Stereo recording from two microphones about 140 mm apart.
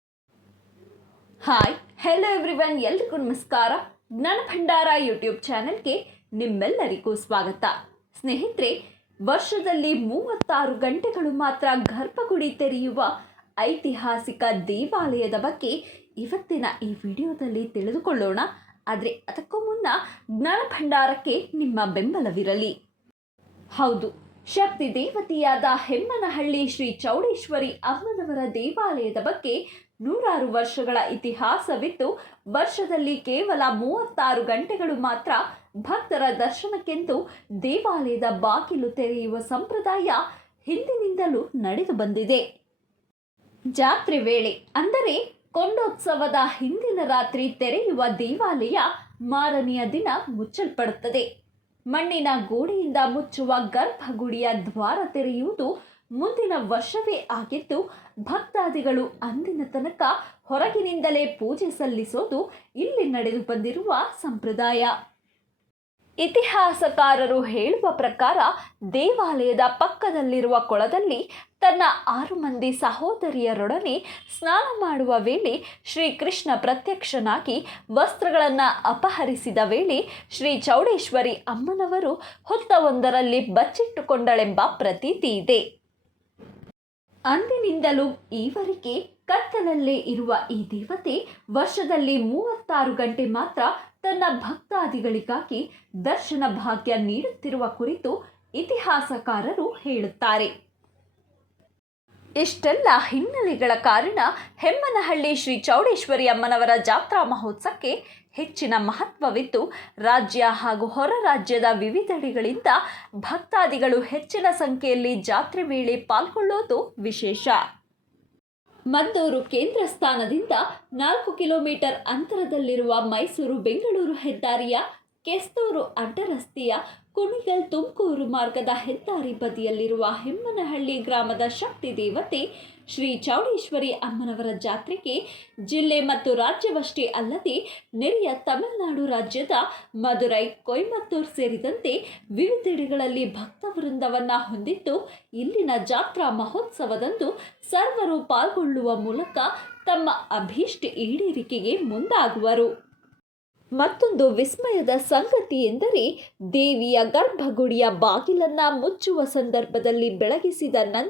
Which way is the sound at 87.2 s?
25° left (ahead or behind).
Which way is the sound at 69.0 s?
Centre (ahead or behind).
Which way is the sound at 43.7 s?
25° left (ahead or behind).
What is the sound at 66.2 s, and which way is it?
A woman's voice, 5° left (ahead or behind).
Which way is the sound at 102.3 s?
10° left (ahead or behind).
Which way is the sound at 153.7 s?
25° left (ahead or behind).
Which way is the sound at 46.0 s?
25° left (ahead or behind).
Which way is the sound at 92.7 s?
25° left (ahead or behind).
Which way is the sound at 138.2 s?
40° left (ahead or behind).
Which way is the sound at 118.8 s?
35° left (ahead or behind).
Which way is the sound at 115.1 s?
Centre (ahead or behind).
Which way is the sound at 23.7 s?
25° left (ahead or behind).